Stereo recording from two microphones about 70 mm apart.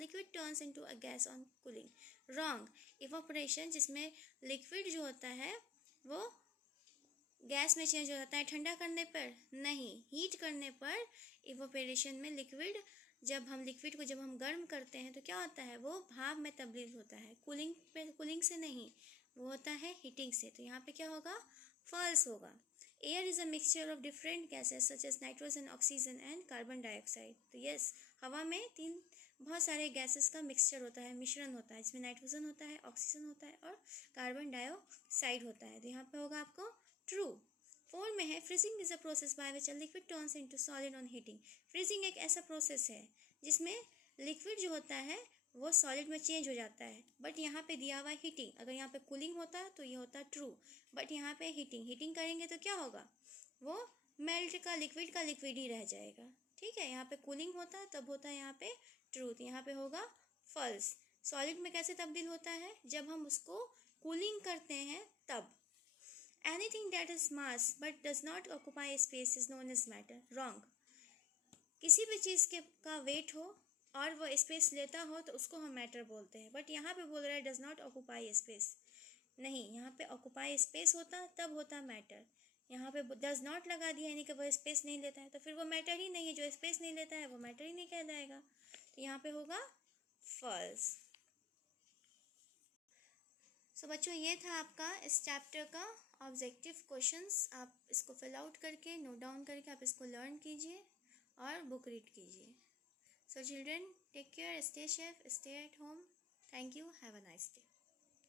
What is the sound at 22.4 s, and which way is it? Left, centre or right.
A woman's voice, centre.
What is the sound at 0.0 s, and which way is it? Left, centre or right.
A woman's voice, centre.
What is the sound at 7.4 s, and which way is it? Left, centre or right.
A woman's voice, centre.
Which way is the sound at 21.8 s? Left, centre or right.
Centre.